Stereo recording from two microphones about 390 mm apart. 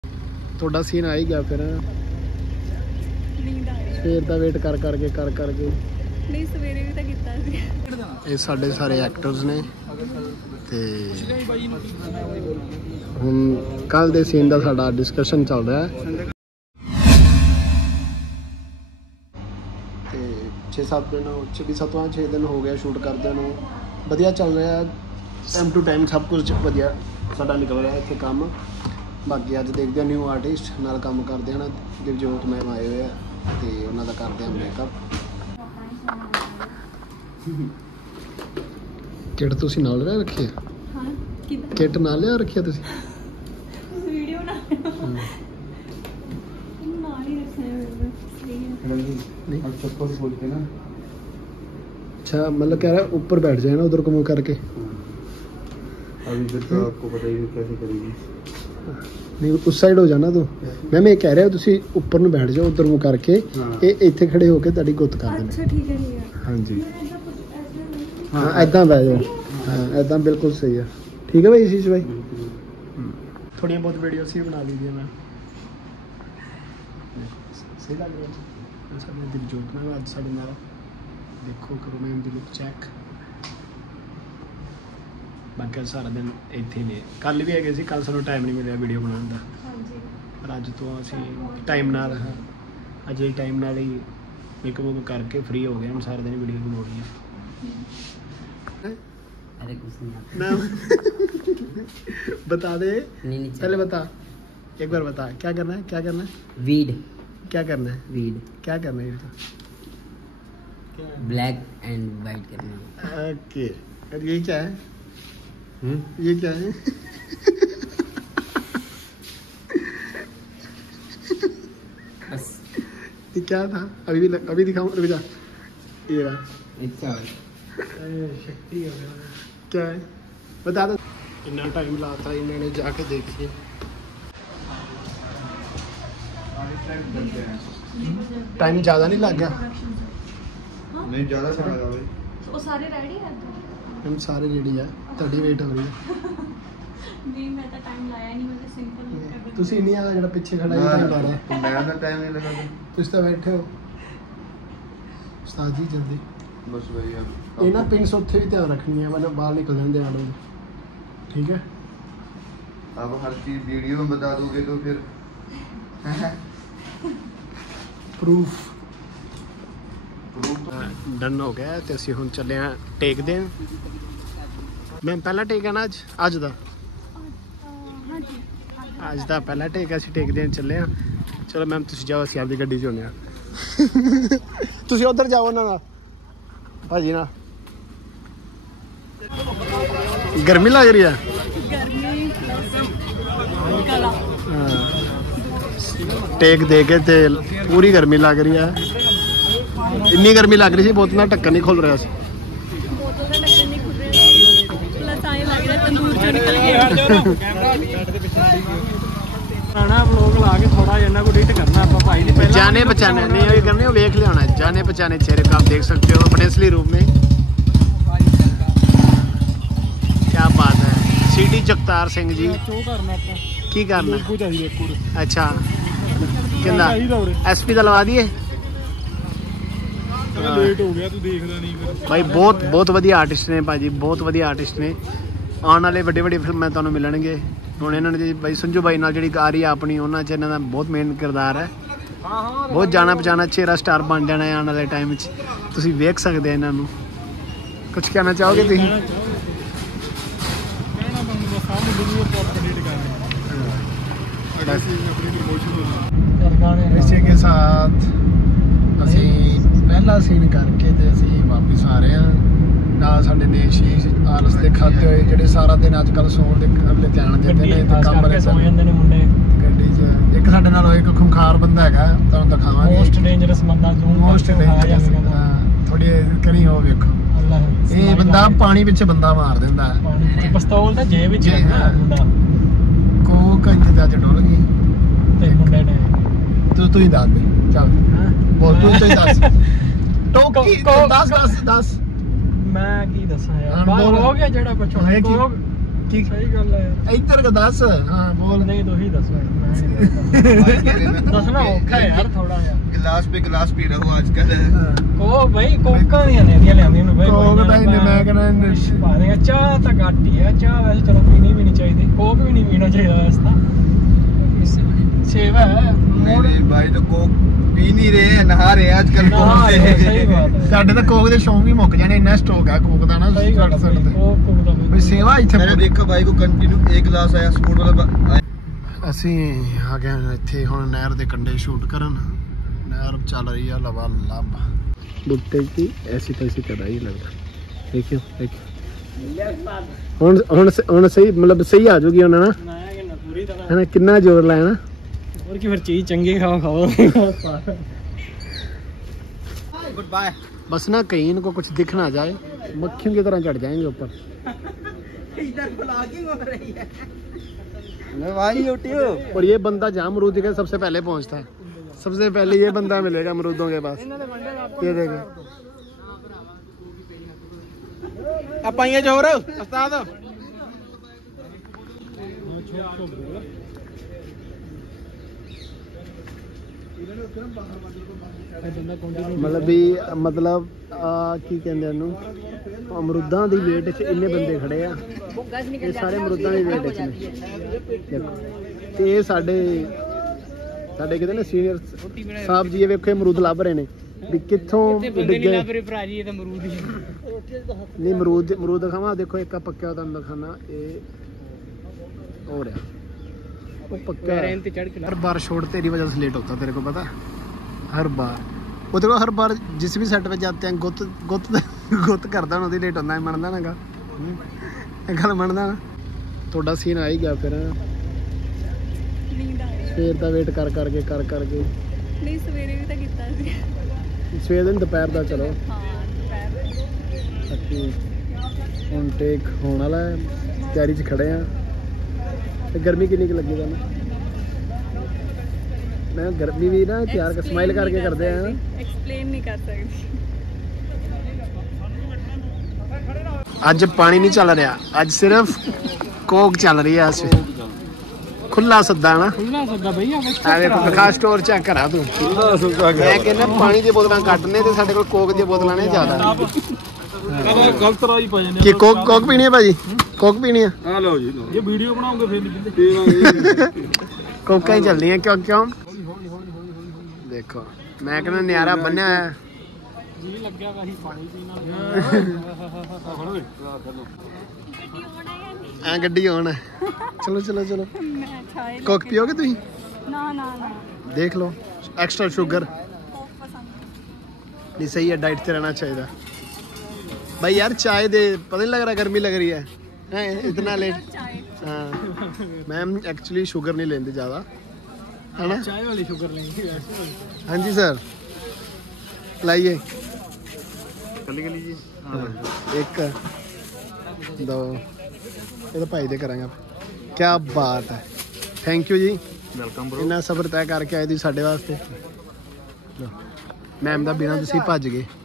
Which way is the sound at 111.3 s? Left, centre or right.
Centre.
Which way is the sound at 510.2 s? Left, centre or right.
Centre.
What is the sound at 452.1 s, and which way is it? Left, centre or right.
Speech, right.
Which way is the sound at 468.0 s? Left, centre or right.
Centre.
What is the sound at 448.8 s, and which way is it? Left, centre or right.
Speech, centre.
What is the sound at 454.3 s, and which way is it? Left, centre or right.
Speech, centre.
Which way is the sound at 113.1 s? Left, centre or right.
Centre.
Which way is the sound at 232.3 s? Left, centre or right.
Centre.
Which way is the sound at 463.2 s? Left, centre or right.
Centre.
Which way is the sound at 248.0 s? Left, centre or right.
Centre.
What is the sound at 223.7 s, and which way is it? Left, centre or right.
Speech, centre.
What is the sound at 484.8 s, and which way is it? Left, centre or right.
Speech, centre.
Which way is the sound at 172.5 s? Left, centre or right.
Centre.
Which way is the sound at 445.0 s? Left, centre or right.
Centre.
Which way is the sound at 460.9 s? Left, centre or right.
Centre.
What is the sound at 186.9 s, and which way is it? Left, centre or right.
Speech, centre.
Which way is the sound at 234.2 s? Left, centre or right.
Centre.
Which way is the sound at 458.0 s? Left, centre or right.
Centre.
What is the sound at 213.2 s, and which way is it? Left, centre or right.
Speech, centre.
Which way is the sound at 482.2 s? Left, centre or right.
Centre.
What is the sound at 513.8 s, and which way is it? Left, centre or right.
Speech, centre.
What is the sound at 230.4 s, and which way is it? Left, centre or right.
Speech, centre.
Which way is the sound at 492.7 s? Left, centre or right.
Centre.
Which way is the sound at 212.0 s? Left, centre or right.
Centre.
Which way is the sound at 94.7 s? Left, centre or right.
Centre.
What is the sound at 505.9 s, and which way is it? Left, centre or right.
Speech, centre.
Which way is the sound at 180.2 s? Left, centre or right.
Right.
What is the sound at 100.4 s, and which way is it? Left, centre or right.
Speech, centre.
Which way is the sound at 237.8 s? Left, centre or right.
Centre.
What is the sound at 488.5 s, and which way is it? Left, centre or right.
A man's voice, centre.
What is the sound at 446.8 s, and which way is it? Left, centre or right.
Speech, centre.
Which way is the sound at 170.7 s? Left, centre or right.
Left.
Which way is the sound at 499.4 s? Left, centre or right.
Centre.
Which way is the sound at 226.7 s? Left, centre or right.
Centre.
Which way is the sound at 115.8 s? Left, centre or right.
Centre.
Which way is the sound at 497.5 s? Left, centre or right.
Centre.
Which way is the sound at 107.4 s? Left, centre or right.
Centre.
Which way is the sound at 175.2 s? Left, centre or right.
Centre.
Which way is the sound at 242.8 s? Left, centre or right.
Centre.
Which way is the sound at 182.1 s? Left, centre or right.
Centre.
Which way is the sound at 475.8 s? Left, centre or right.
Centre.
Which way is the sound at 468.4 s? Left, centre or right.
Centre.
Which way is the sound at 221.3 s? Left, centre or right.
Centre.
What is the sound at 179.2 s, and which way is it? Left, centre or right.
Speech, centre.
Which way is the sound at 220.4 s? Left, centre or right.
Centre.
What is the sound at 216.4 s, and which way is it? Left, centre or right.
Speech, centre.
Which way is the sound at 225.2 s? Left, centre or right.
Centre.